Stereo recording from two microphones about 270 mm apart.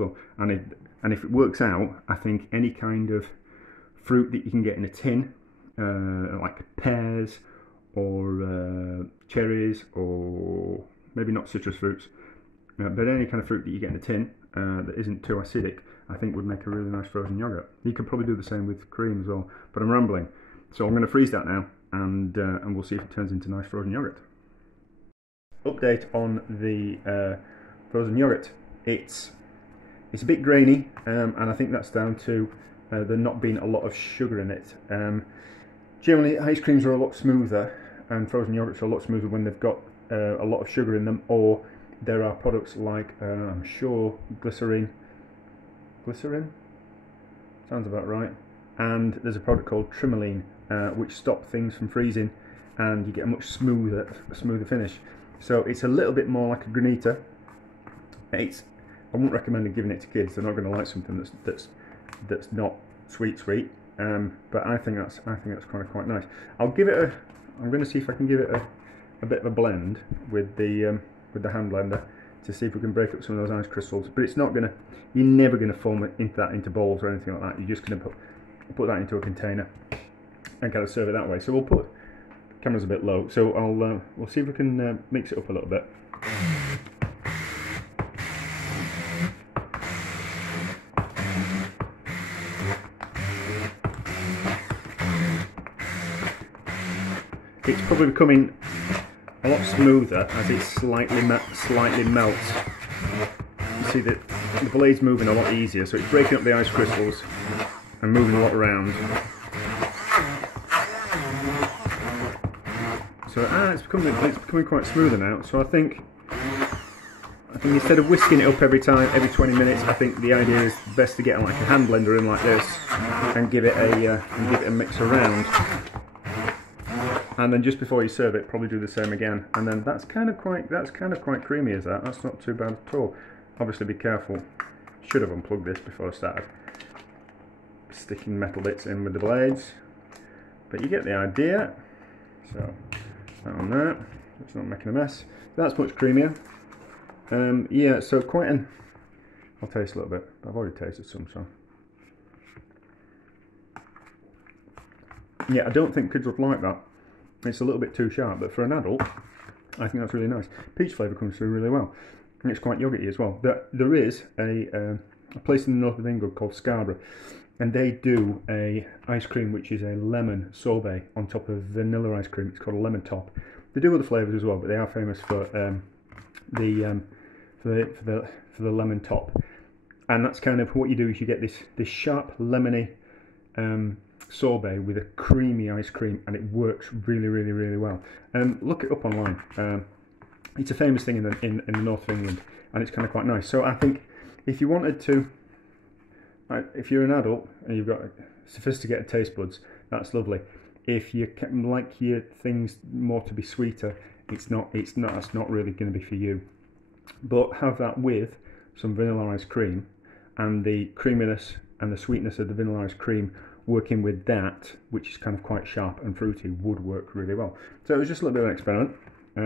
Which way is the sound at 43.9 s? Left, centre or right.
Centre.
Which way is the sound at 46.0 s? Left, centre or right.
Centre.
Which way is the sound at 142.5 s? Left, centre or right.
Centre.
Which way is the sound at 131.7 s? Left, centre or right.
Centre.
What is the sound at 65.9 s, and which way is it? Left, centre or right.
A man's voice, centre.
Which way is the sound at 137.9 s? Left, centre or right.
Centre.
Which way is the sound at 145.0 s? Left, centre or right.
Centre.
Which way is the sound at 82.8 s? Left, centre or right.
Left.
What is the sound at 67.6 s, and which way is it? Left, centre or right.
Speech, left.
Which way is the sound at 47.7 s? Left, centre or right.
Centre.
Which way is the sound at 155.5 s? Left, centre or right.
Centre.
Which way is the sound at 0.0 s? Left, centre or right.
Left.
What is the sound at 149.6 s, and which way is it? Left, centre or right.
Speech, centre.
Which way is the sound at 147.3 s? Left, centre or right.
Left.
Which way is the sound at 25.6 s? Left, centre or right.
Centre.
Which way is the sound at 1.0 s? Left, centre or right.
Centre.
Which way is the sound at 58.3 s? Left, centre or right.
Centre.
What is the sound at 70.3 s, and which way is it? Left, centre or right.
Speech, centre.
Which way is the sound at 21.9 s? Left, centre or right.
Centre.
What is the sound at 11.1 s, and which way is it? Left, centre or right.
Speech, left.